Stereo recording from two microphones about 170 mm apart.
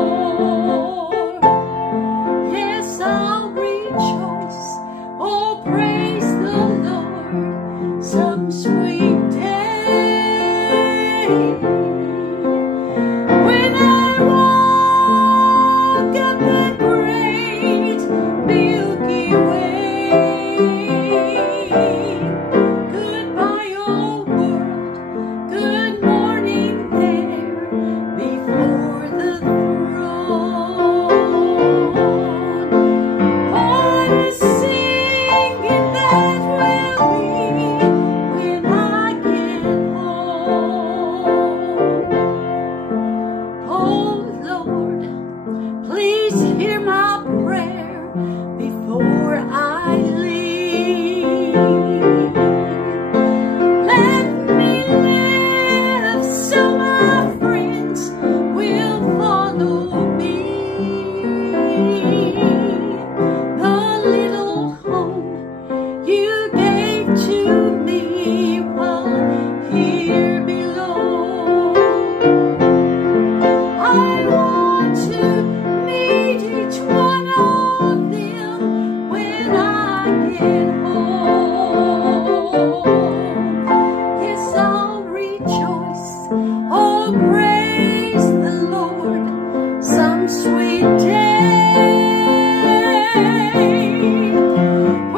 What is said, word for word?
Yes, I'll rejoice, oh praise the Lord, some sweet day when I walk up that great Milky Way. Goodbye, old world, good morning there before the throne. Oh, the singing that will be when I get home. Oh Lord, please hear my prayer before I leave. Let me live so my friends will follow me. The little home you gave to me while here below, I want to meet each one of them when I get home. Yes, I'll rejoice, oh praise the Lord, some sweet day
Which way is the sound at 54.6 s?
30° left (ahead or behind).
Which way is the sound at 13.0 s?
55° left (ahead or behind).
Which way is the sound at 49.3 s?
10° right (ahead or behind).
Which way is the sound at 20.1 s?
60° left (ahead or behind).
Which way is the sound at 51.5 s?
50° left (ahead or behind).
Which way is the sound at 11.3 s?
50° left (ahead or behind).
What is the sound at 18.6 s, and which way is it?
Music, 35° left (ahead or behind).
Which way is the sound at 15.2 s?
10° right (ahead or behind).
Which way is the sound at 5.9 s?
50° left (ahead or behind).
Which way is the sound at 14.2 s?
25° left (ahead or behind).